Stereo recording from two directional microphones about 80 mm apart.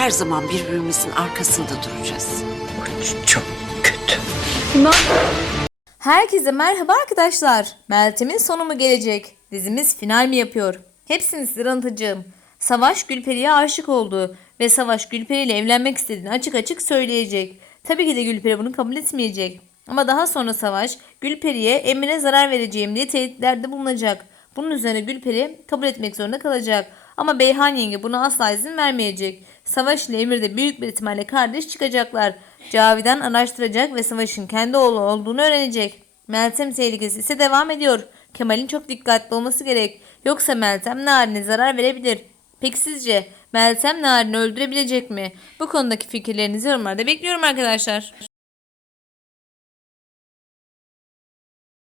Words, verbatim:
Her zaman birbirimizin arkasında duracağız. Çok kötü. Bundan... Herkese merhaba arkadaşlar. Meltem'in sonu mu gelecek? Dizimiz final mi yapıyor? Hepsini size anlatacağım. Savaş Gülperi'ye aşık oldu ve Savaş Gülperi ile evlenmek istediğini açık açık söyleyecek. Tabii ki de Gülperi bunu kabul etmeyecek. Ama daha sonra Savaş Gülperi'ye Emre'ye zarar vereceğim diye tehditlerde bulunacak. Bunun üzerine Gülperi kabul etmek zorunda kalacak. Ama Beyhan yenge buna asla izin vermeyecek. Savaş ile Emre de büyük bir ihtimalle kardeş çıkacaklar. Cavidan araştıracak ve Savaş'ın kendi oğlu olduğunu öğrenecek. Meltem tehlikesi ise devam ediyor. Kemal'in çok dikkatli olması gerek. Yoksa Meltem Narin'e zarar verebilir. Peki sizce Meltem Narin'i öldürebilecek mi? Bu konudaki fikirlerinizi yorumlarda bekliyorum arkadaşlar.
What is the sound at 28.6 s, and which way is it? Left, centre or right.
A woman's voice, left.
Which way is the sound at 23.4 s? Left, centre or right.
Left.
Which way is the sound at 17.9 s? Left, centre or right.
Left.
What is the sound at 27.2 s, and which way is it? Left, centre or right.
A woman's voice, left.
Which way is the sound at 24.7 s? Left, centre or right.
Left.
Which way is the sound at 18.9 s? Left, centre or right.
Left.